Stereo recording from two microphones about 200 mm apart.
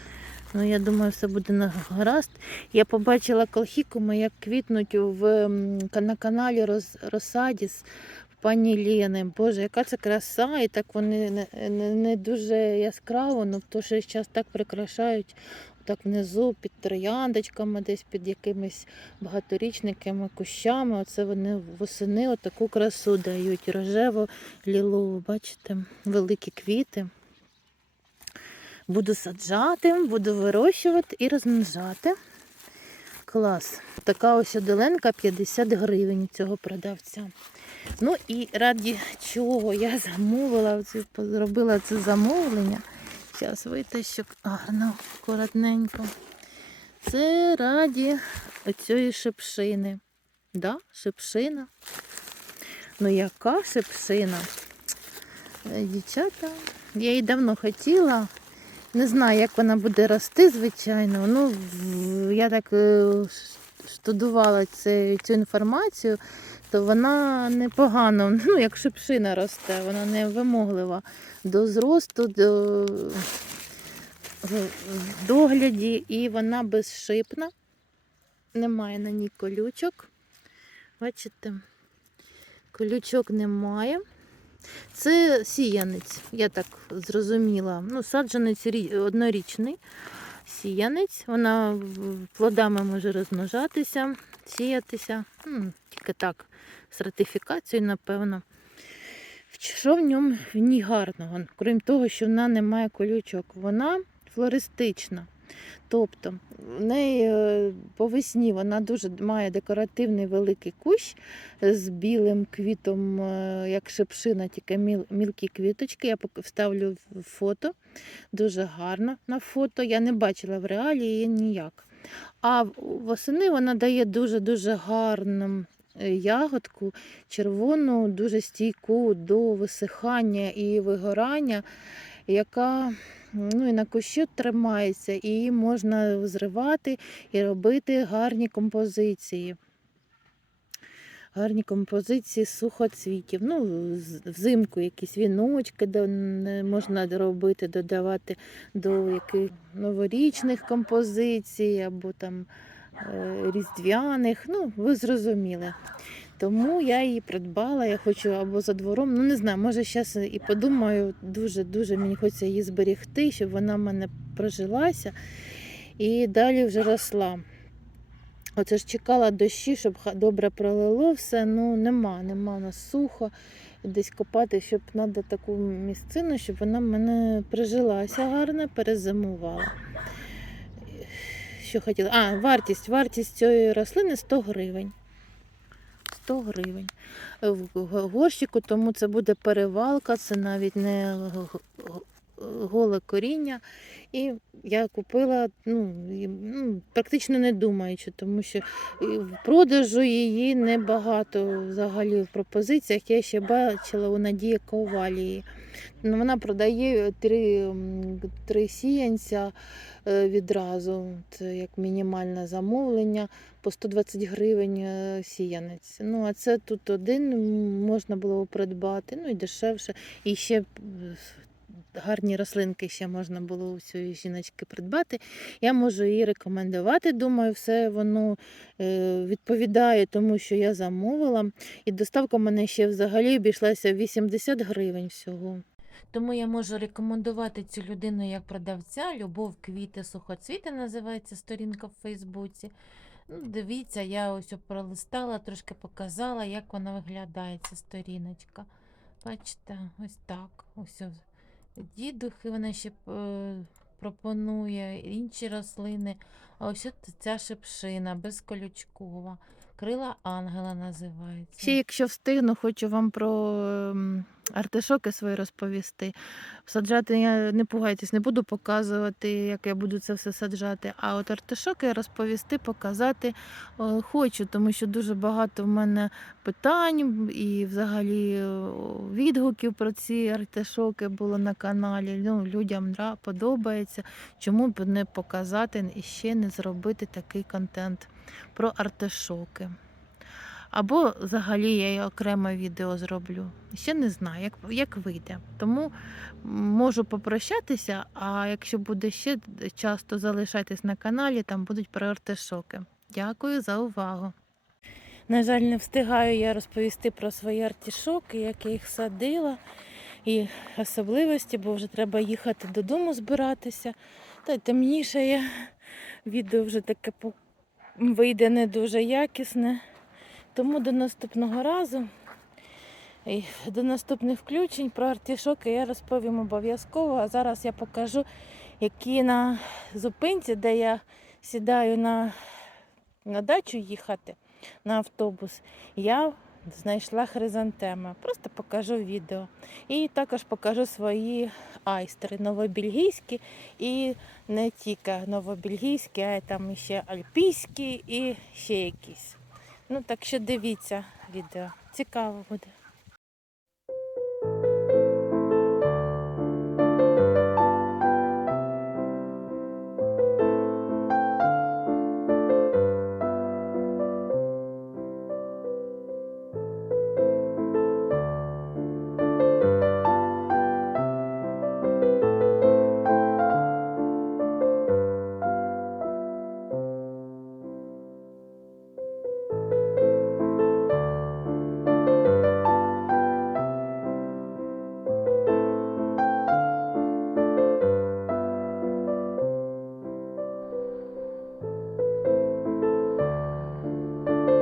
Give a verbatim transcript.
Ну, я думаю, все буде на гаразд. Я побачила колхікуми, як квітнуть в, на каналі Рос, Росадіс в пані Лєни. Боже, яка це краса, і так вони не, не, не дуже яскраво, але в той же час так прикрашають так внизу під трояндочками, десь під якимись багаторічниками, кущами. Оце вони восени отаку красу дають. Рожево-лілову, бачите, великі квіти. Буду саджати, буду вирощувати і розмножати. Клас. Така ось оделенка п'ятдесят гривень цього продавця. Ну і раді чого я замовила, зробила це замовлення. Зараз витащу гарно, акуратненько. Це раді оцієї шипшини. Да, шипшина. Ну яка шипшина? Дівчата, я її давно хотіла. Не знаю, як вона буде рости, звичайно. Ну, я так штудувала це, цю інформацію, то вона непогано, ну, як шипшина росте, вона не вимоглива до зросту, до догляді, і вона безшипна, немає на ній колючок. Бачите, колючок немає. Це сіянець, я так зрозуміла. Ну, саджанець однорічний сіянець. Вона плодами може розмножатися, сіятися. Ну, тільки так, сертифікацією, напевно. Що в ньому в ній гарного? Крім того, що вона не має колючок. Вона флористична. Тобто, в неї по весні вона дуже має декоративний великий кущ з білим квітом, як шипшина, тільки міл, мілкі квіточки. Я вставлю фото, дуже гарно на фото. Я не бачила в реалі її ніяк. А восени вона дає дуже-дуже гарну ягодку, червону, дуже стійку до висихання і вигорання, яка... Ну і на кущі тримається, і її можна зривати і робити гарні композиції. Гарні композиції сухоцвітів. Ну, взимку якісь віночки можна робити, додавати до яких новорічних композицій, або там різдвяних. Ну, ви зрозуміли. Тому я її придбала, я хочу або за двором, ну не знаю, може зараз і подумаю, дуже-дуже мені хочеться її зберегти, щоб вона в мене прожилася і далі вже росла. Оце ж чекала дощі, щоб добре пролило все, ну нема, нема, у нас сухо, десь копати, щоб треба таку місцину, щоб вона в мене прижилася гарно, перезимувала. Що хотіла? А, вартість, вартість цієї рослини сто гривень. сто гривень в горщику, тому це буде перевалка, це навіть не голе коріння. І я купила, ну, практично не думаючи, тому що в продажу її небагато взагалі в пропозиціях. Я ще бачила у Надії Ковалії. Вона продає три, три сіянця відразу, це як мінімальне замовлення, по сто двадцять гривень сіянець. Ну, а це тут один можна було придбати, ну і дешевше. І ще гарні рослинки ще можна було у цієї жіночки придбати. Я можу її рекомендувати. Думаю, все воно відповідає тому, що я замовила. І доставка в мене ще взагалі обійшлася вісімдесят гривень всього. Тому я можу рекомендувати цю людину як продавця. Любов квіти сухоцвіти називається сторінка в Фейсбуці. Ну, дивіться, я ось пролистала, трошки показала, як вона виглядає, ця сторіночка. Бачите, ось так. Ось дідухи вона ще пропонує, інші рослини. А ось ця шипшина безколючкова. Крила ангела називається. Ще, якщо встигну, хочу вам про артишоки свої розповісти. Саджати, я не пугайтесь, не буду показувати, як я буду це все саджати. А от артишоки розповісти, показати хочу, тому що дуже багато в мене питань і взагалі відгуків про ці артишоки було на каналі. Ну, людям да, подобається, чому б не показати і ще не зробити такий контент про артишоки. Або взагалі я окреме відео зроблю. Ще не знаю, як, як вийде. Тому можу попрощатися, а якщо буде ще часто залишайтесь на каналі, там будуть про артишоки. Дякую за увагу. На жаль, не встигаю я розповісти про свої артишоки, як я їх садила і особливості, бо вже треба їхати додому збиратися. Та темніше, відео вже таке вийде не дуже якісне. Тому до наступного разу, до наступних включень про артишоки я розповім обов'язково. А зараз я покажу, які на зупинці, де я сідаю на, на дачу їхати, на автобус, я знайшла хризантеми. Просто покажу відео. І також покажу свої айстри новобельгійські і не тільки новобельгійські, а там ще альпійські і ще якісь. Ну, так що дивіться відео. Цікаво буде.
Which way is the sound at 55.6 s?
15° right (ahead or behind).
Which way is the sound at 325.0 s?
5° left (ahead or behind).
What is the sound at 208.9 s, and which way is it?
Speech, centre (ahead or behind).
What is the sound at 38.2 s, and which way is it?
Speech, centre (ahead or behind).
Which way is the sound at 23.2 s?
5° right (ahead or behind).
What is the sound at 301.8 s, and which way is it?
Speech, centre (ahead or behind).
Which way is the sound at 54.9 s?
15° right (ahead or behind).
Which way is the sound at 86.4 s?
15° right (ahead or behind).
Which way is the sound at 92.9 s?
Centre (ahead or behind).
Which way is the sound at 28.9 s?
10° right (ahead or behind).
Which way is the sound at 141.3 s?
Centre (ahead or behind).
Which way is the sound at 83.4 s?
15° right (ahead or behind).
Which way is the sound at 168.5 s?
Centre (ahead or behind).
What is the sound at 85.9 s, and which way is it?
Speech, centre (ahead or behind).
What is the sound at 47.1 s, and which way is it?
Speech, 25° right (ahead or behind).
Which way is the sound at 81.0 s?
5° right (ahead or behind).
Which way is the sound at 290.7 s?
5° right (ahead or behind).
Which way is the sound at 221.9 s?
Centre (ahead or behind).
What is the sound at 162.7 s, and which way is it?
Speech, centre (ahead or behind).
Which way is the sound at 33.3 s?
15° right (ahead or behind).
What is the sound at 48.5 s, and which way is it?
Speech, 5° right (ahead or behind).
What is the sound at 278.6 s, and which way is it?
A woman's voice, 5° left (ahead or behind).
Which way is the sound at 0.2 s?
5° right (ahead or behind).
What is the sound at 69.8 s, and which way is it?
Speech, 5° left (ahead or behind).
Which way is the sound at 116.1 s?
Centre (ahead or behind).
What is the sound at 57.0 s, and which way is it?
Speech, centre (ahead or behind).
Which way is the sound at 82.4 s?
20° right (ahead or behind).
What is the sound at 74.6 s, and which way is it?
Speech, 10° right (ahead or behind).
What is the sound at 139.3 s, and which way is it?
Speech, centre (ahead or behind).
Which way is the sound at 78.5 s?
Centre (ahead or behind).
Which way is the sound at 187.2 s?
5° left (ahead or behind).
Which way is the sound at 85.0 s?
15° right (ahead or behind).